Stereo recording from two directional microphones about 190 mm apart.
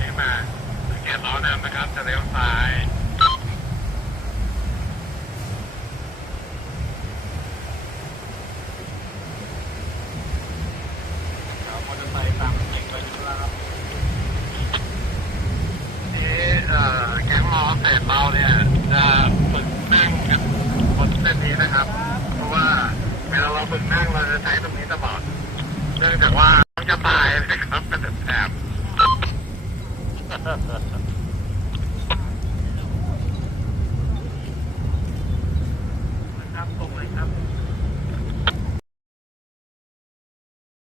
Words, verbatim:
มาเกียร์ล้อนำนะครับจะเลี้ยวซ้ายมอเตอร์ไซค์ตามเก่งไปครับนี่แก๊งมอเสร็จเราเนี่ยจะฝึกนั่งกันบนเส้นนี้นะครับเพราะว่าเวลาเราฝึกนั่งเราจะใช้ตรงนี้ตลอดเนื่องจากว่าต้องจะตายนะครับเป็นแถบนะครับตรงเลยครับ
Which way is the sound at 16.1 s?
20° right (ahead or behind).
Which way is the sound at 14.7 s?
25° right (ahead or behind).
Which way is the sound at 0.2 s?
10° left (ahead or behind).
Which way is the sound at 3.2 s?
Centre (ahead or behind).